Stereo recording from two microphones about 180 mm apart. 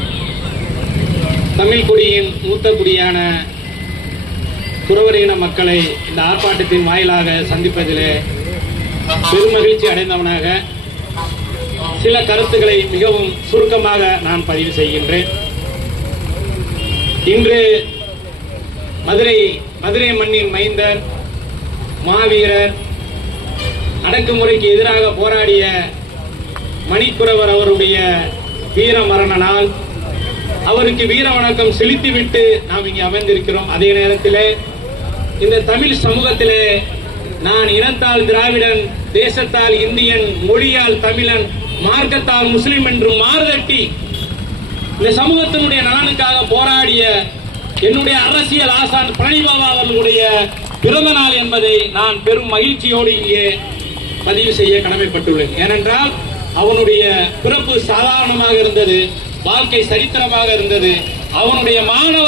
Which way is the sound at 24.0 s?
75° right (ahead or behind).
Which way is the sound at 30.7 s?
80° right.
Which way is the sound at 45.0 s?
75° right (ahead or behind).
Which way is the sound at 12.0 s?
75° right (ahead or behind).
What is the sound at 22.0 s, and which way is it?
A man's voice, 75° right (ahead or behind).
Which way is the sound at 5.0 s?
70° right (ahead or behind).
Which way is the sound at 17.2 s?
75° right (ahead or behind).